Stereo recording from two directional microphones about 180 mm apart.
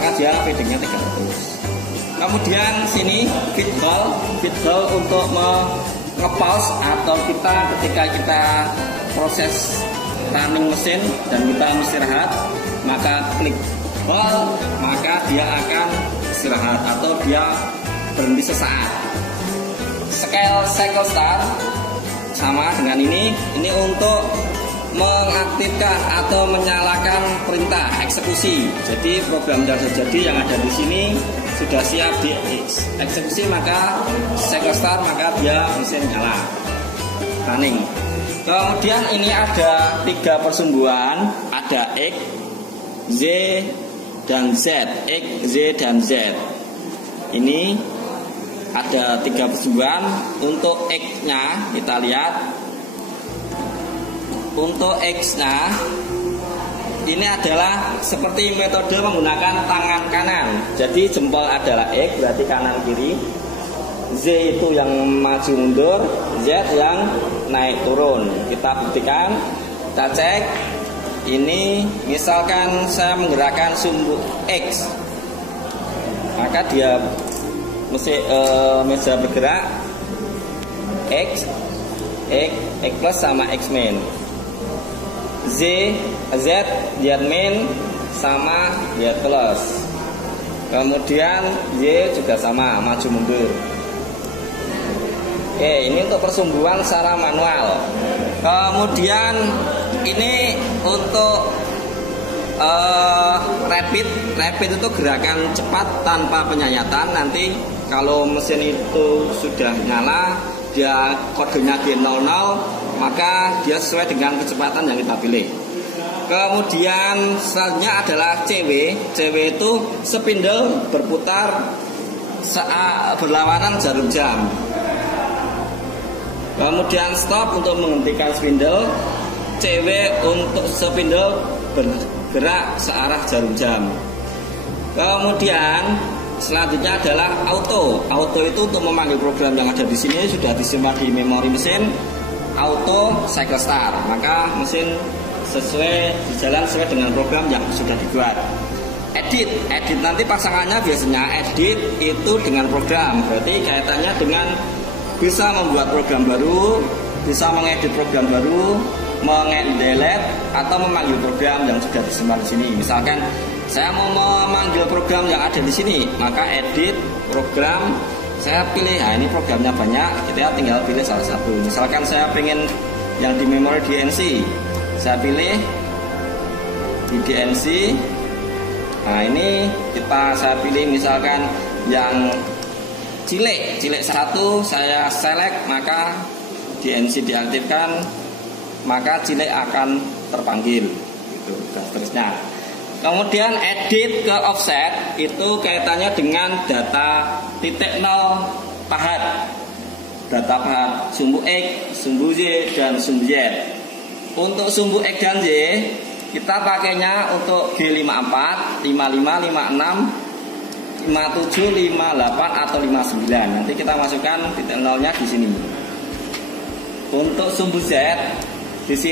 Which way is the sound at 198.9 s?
60° left (ahead or behind).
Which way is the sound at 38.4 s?
65° left (ahead or behind).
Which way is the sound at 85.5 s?
65° left (ahead or behind).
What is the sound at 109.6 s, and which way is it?
Speech, 60° left (ahead or behind).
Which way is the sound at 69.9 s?
65° left (ahead or behind).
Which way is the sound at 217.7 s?
60° left (ahead or behind).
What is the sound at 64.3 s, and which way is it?
A man's voice, 50° left (ahead or behind).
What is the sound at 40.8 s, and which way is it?
Speech, 50° left (ahead or behind).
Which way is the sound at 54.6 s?
55° left (ahead or behind).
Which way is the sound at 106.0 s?
60° left (ahead or behind).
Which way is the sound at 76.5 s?
65° left (ahead or behind).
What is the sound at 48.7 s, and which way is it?
A man's voice, 50° left (ahead or behind).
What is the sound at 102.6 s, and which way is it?
A man's voice, 60° left (ahead or behind).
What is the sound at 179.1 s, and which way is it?
A man's voice, 60° left (ahead or behind).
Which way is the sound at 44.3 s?
50° left (ahead or behind).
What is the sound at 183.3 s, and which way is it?
A man's voice, 60° left (ahead or behind).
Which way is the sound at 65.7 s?
55° left (ahead or behind).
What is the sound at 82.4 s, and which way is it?
Speech, 65° left (ahead or behind).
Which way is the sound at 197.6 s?
70° left (ahead or behind).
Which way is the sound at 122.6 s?
75° left (ahead or behind).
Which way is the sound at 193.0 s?
70° left (ahead or behind).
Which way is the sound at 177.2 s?
65° left (ahead or behind).